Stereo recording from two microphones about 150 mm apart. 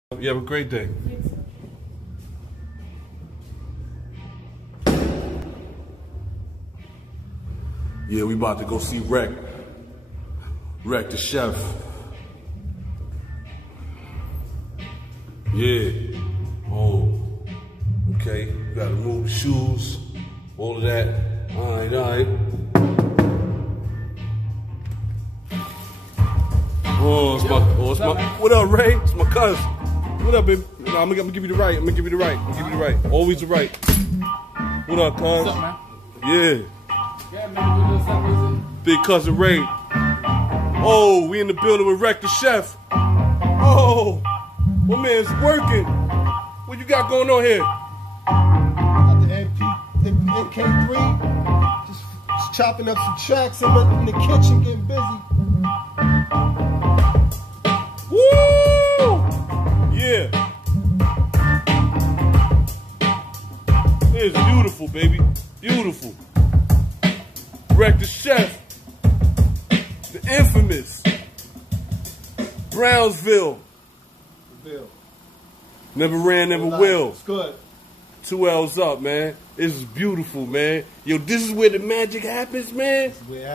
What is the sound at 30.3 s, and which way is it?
Speech, 55° left (ahead or behind).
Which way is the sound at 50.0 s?
55° left (ahead or behind).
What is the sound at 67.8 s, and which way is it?
A man's voice, 5° left (ahead or behind).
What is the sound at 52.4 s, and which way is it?
Music, 85° left.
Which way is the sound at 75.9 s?
20° left (ahead or behind).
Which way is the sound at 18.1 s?
15° left (ahead or behind).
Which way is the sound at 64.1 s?
10° left (ahead or behind).